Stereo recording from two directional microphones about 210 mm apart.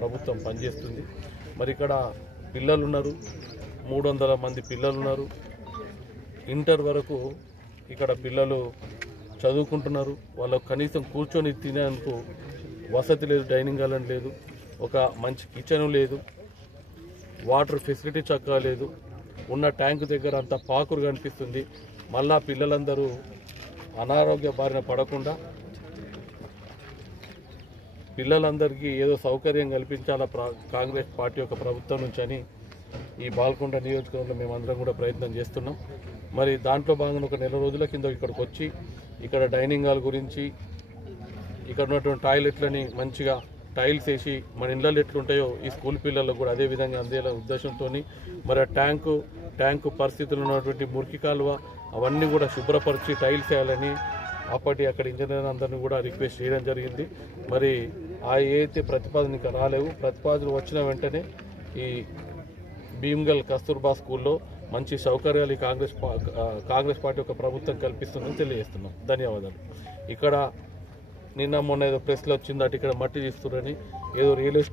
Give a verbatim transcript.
ప్రభుత్వం పనిచేస్తుంది. మరి ఇక్కడ పిల్లలు ఉన్నారు, మూడు వందల మంది పిల్లలు ఉన్నారు. ఇంటర్ వరకు ఇక్కడ పిల్లలు చదువుకుంటున్నారు. వాళ్ళకు కనీసం కూర్చొని తినేందుకు వసతి లేదు, డైనింగ్ హాల్ లేదు, ఒక మంచి కిచెన్ లేదు, వాటర్ ఫెసిలిటీ చక్కగా లేదు. ఉన్న ట్యాంకు దగ్గర అంతా పాకురు కనిపిస్తుంది. మళ్ళా పిల్లలందరూ అనారోగ్య బారిన పడకుండా పిల్లలందరికీ ఏదో సౌకర్యం కల్పించాలా కాంగ్రెస్ పార్టీ యొక్క ప్రభుత్వం నుంచి అని ఈ బాల్కొండ నియోజకవర్గంలో మేమందరం కూడా ప్రయత్నం చేస్తున్నాం. మరి దాంట్లో భాగంగా ఒక నెల రోజుల కింద ఇక్కడికి వచ్చి ఇక్కడ డైనింగ్ హాల్ గురించి, ఇక్కడ ఉన్నటువంటి టాయిలెట్లని మంచిగా టైల్స్ వేసి మన ఇళ్ళల్లో ఎట్లుంటాయో ఈ స్కూల్ పిల్లలకు కూడా అదే విధంగా అందేలా ఉద్దేశంతో మరి ట్యాంకు ట్యాంకు పరిస్థితులు ఉన్నటువంటి మురికి కాలువ అవన్నీ కూడా శుభ్రపరిచి టైల్స్ వేయాలని అప్పటి అక్కడ ఇంజనీర్ అందరినీ కూడా రిక్వెస్ట్ చేయడం జరిగింది. మరి ఆ ఏదైతే ప్రతిపాదన ఇంకా రాలేవు, ప్రతిపాదనలు వచ్చిన వెంటనే ఈ భీమ్గల్ కస్తూర్బా స్కూల్లో మంచి సౌకర్యాలు కాంగ్రెస్ కాంగ్రెస్ పార్టీ యొక్క ప్రభుత్వం కల్పిస్తుందని తెలియజేస్తున్నాం. ధన్యవాదాలు. ఇక్కడ నిన్న మొన్న ఏదో ప్రెస్లో వచ్చిందట ఇక్కడ మట్టి తీస్తున్నారని ఏదో రియల్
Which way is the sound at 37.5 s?
15° left (ahead or behind).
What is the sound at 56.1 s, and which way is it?
Speech, 35° left (ahead or behind).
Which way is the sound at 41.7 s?
40° left (ahead or behind).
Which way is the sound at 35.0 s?
40° left (ahead or behind).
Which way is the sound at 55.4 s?
10° left (ahead or behind).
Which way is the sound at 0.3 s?
35° left (ahead or behind).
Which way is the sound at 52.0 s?
35° left (ahead or behind).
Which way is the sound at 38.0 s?
40° left (ahead or behind).